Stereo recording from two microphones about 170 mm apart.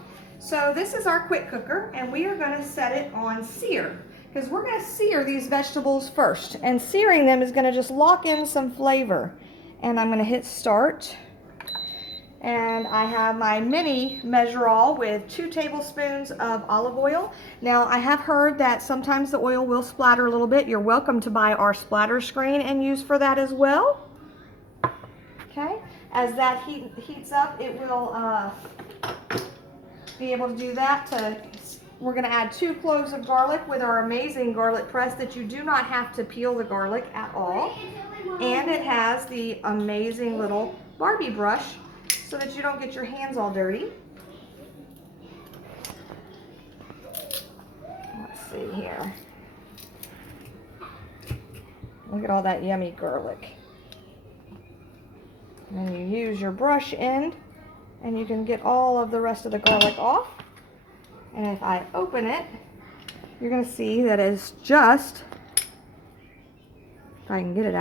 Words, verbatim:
So this is our quick cooker, and we are going to set it on sear, because we're going to sear these vegetables first, and searing them is going to just lock in some flavor. And I'm going to hit start, and I have my mini measure-all with two tablespoons of olive oil. Now, I have heard that sometimes the oil will splatter a little bit. You're welcome to buy our splatter screen and use for that as well. Okay, as that heat, heats up, it will uh, be able to do that. To, we're going to add two cloves of garlic with our amazing garlic press that you do not have to peel the garlic at all. And it has the amazing little Barbie brush so that you don't get your hands all dirty. Let's see here. Look at all that yummy garlic. And you use your brush end and you can get all of the rest of the garlic off. And if I open it, you're going to see that it's just, if I can get it out.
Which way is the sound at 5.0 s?
20° left (ahead or behind).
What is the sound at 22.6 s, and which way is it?
A woman's voice, centre (ahead or behind).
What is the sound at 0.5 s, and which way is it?
A woman's voice, 10° left (ahead or behind).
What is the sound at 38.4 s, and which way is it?
A woman's voice, 10° left (ahead or behind).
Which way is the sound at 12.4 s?
20° left (ahead or behind).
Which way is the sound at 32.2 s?
20° left (ahead or behind).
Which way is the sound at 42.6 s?
15° left (ahead or behind).